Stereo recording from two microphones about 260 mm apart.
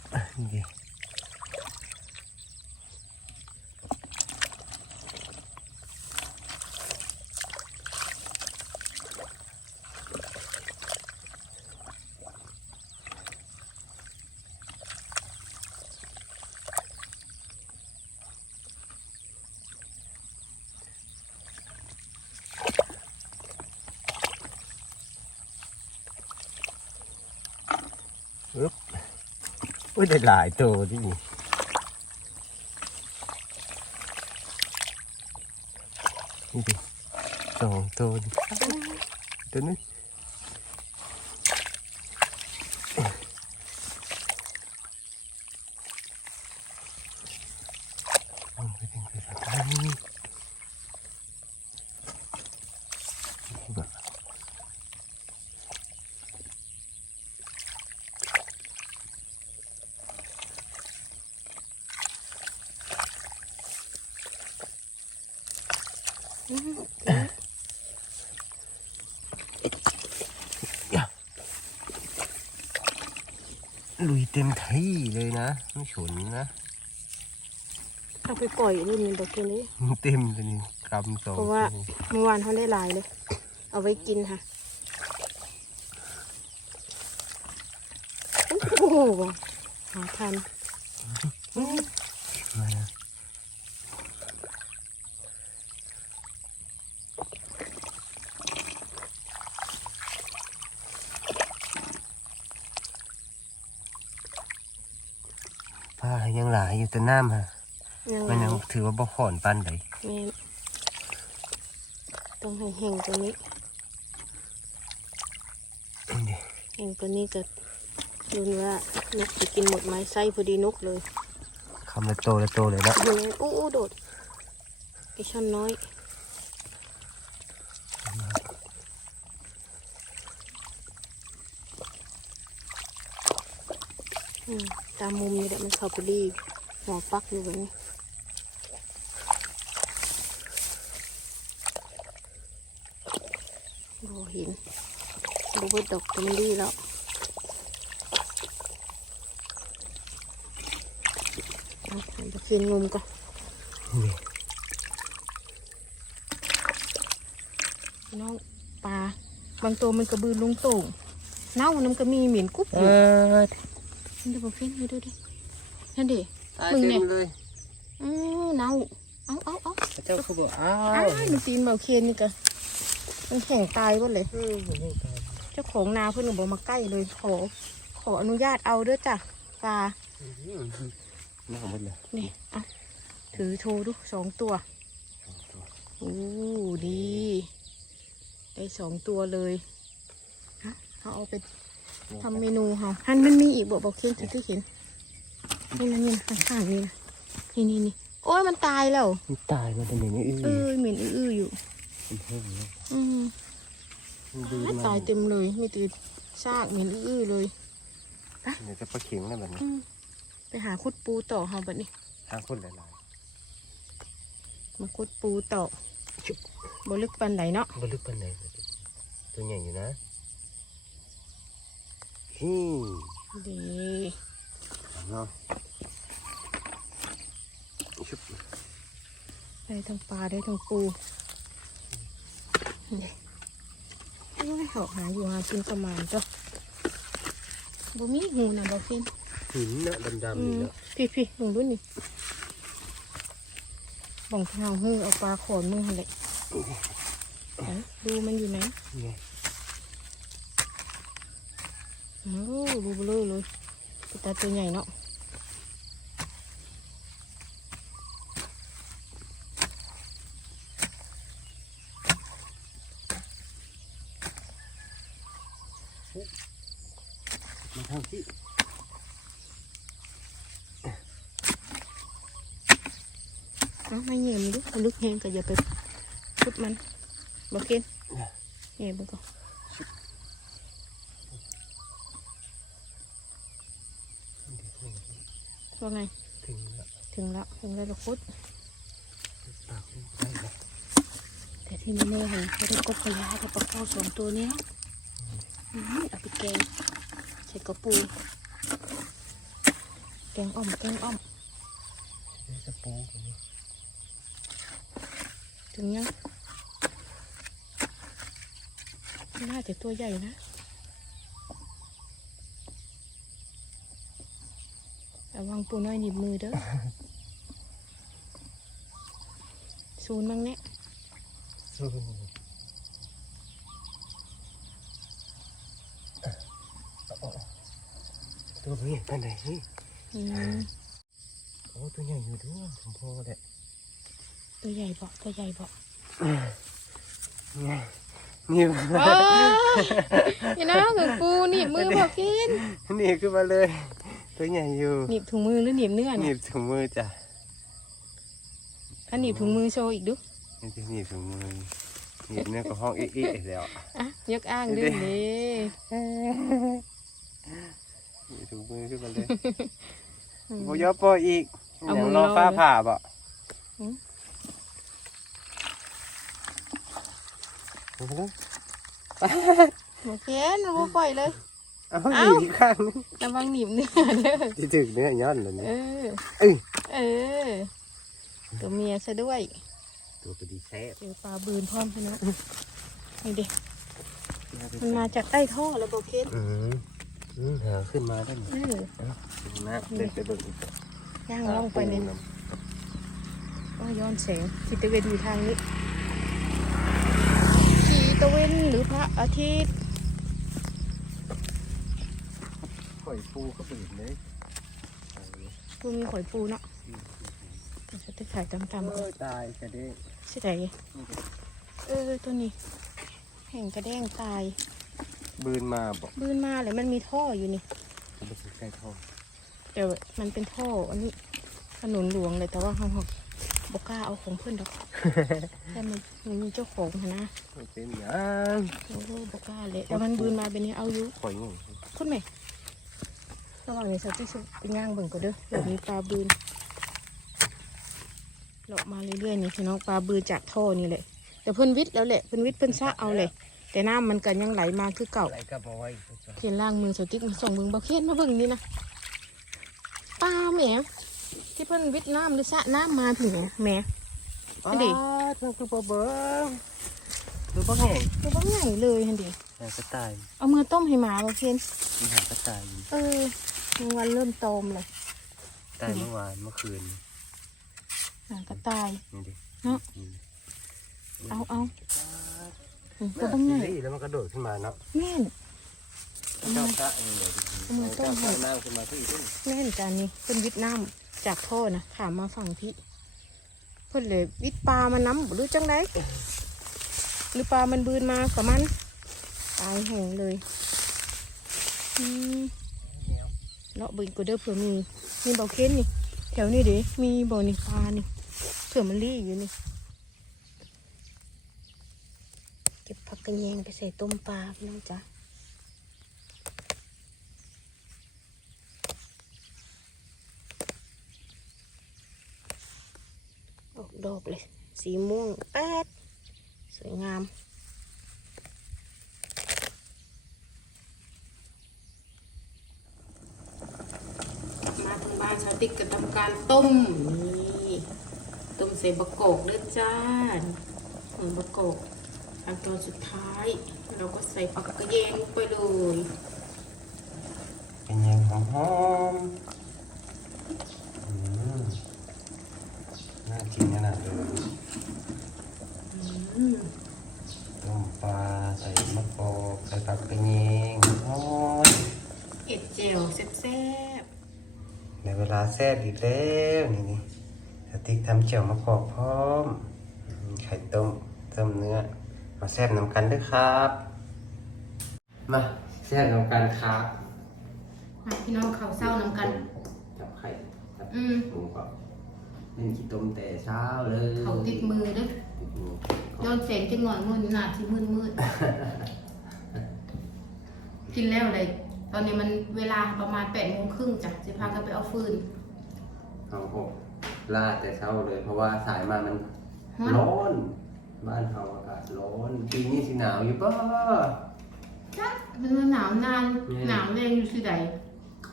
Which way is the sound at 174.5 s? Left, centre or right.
Right.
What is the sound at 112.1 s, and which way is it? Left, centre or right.
Speech, centre.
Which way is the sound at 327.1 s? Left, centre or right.
Centre.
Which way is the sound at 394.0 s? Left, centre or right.
Centre.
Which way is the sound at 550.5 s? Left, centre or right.
Centre.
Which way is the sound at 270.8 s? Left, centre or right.
Centre.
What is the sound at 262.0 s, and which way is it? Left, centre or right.
Vehicle, centre.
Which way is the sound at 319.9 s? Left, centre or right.
Centre.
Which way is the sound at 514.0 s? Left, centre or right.
Centre.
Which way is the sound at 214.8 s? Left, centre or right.
Centre.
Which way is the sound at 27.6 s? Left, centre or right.
Centre.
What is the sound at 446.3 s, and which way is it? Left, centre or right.
Speech, centre.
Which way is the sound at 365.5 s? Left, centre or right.
Centre.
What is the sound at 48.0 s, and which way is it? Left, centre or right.
Rowboat, centre.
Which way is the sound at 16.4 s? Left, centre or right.
Centre.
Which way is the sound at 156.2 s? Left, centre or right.
Centre.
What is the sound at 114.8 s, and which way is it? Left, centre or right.
Trickle, centre.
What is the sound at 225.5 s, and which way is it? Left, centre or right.
Horse, right.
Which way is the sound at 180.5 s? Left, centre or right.
Centre.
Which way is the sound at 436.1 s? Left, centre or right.
Centre.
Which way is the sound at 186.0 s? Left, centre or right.
Right.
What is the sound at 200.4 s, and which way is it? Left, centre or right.
Speech, centre.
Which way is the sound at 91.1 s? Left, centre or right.
Centre.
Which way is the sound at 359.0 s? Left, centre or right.
Centre.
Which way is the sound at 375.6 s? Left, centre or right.
Centre.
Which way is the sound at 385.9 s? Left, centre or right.
Right.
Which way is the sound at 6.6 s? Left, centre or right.
Centre.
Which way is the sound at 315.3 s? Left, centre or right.
Centre.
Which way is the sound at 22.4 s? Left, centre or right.
Centre.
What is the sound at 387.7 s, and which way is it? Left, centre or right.
Speech, centre.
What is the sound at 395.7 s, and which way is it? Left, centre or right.
Vehicle, centre.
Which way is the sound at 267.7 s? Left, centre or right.
Centre.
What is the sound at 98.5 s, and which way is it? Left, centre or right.
Water, left.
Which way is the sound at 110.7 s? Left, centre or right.
Centre.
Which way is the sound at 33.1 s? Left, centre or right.
Centre.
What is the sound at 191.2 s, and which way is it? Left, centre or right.
Speech, right.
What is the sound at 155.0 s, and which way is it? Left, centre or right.
Drip, centre.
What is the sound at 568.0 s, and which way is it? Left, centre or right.
Speech, centre.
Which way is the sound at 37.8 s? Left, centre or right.
Centre.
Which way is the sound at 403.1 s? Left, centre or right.
Centre.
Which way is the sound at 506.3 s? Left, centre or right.
Centre.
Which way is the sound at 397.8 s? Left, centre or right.
Left.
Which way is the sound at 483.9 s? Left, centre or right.
Centre.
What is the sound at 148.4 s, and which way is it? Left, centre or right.
Rowboat, centre.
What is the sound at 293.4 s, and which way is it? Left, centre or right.
Speech, centre.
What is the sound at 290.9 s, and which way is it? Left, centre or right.
Chop, centre.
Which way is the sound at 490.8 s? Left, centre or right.
Centre.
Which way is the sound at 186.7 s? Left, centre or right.
Centre.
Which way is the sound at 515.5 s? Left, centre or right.
Centre.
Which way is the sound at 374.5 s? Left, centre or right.
Centre.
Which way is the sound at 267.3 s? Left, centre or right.
Centre.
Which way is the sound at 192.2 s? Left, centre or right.
Centre.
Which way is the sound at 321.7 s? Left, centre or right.
Centre.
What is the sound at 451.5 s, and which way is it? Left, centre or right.
Speech, centre.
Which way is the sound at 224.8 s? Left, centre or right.
Centre.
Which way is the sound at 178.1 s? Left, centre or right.
Centre.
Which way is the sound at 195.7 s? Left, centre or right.
Centre.